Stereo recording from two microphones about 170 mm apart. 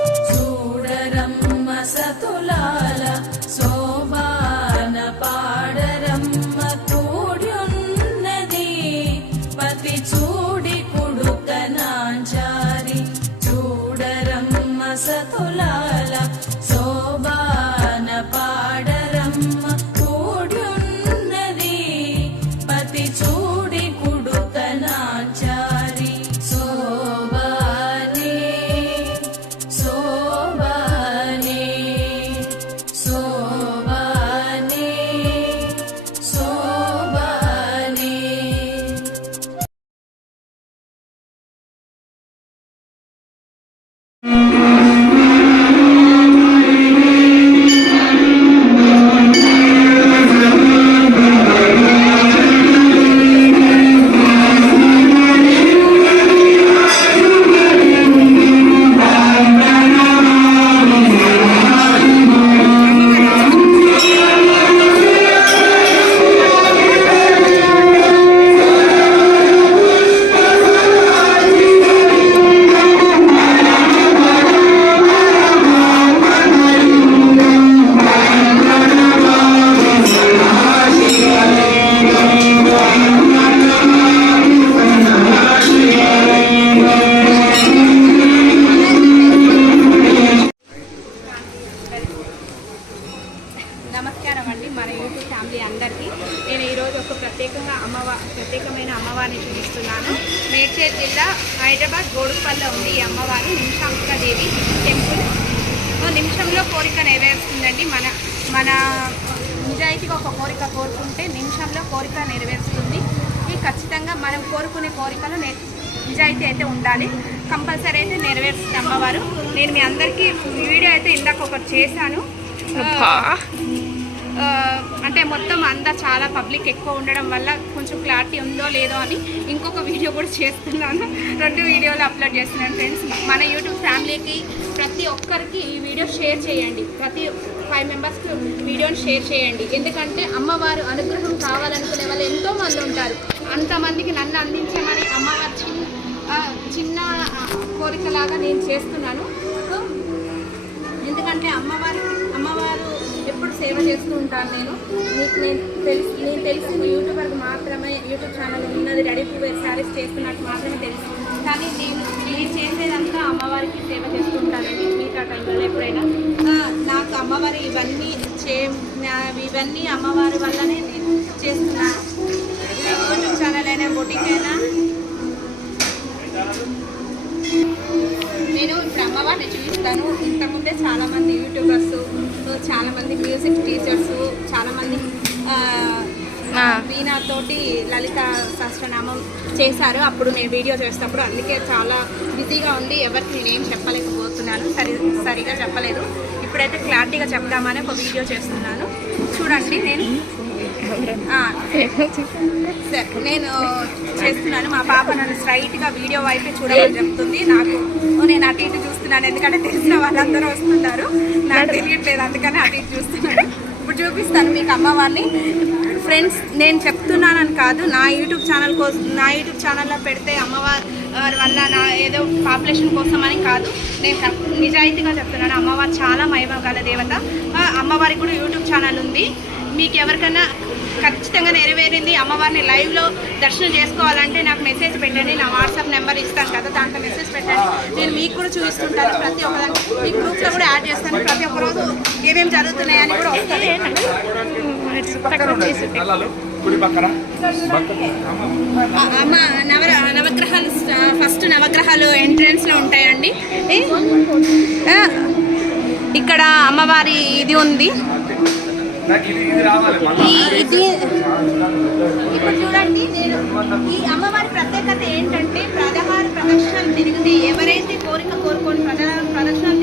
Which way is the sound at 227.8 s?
15° right (ahead or behind).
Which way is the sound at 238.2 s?
15° right (ahead or behind).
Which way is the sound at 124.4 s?
20° right (ahead or behind).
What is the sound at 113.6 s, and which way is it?
Vehicle, 5° right (ahead or behind).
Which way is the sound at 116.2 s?
10° right (ahead or behind).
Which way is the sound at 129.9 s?
15° right (ahead or behind).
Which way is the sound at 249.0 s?
60° right (ahead or behind).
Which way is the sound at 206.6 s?
25° right (ahead or behind).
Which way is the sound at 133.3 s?
15° right (ahead or behind).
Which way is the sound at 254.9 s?
10° right (ahead or behind).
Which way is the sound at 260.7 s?
10° right (ahead or behind).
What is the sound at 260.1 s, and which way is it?
Speech, 35° right (ahead or behind).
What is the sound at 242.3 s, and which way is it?
A woman's voice, 15° right (ahead or behind).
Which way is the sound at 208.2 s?
10° right (ahead or behind).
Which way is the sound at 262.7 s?
15° right (ahead or behind).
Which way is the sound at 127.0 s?
10° right (ahead or behind).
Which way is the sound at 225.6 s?
15° right (ahead or behind).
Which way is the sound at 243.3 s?
5° right (ahead or behind).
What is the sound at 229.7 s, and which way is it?
Speech, 15° right (ahead or behind).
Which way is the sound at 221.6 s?
20° right (ahead or behind).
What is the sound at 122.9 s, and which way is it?
Speech, centre (ahead or behind).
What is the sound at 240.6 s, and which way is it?
A woman's voice, centre (ahead or behind).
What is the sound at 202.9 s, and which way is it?
A woman's voice, centre (ahead or behind).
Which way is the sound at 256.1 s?
5° right (ahead or behind).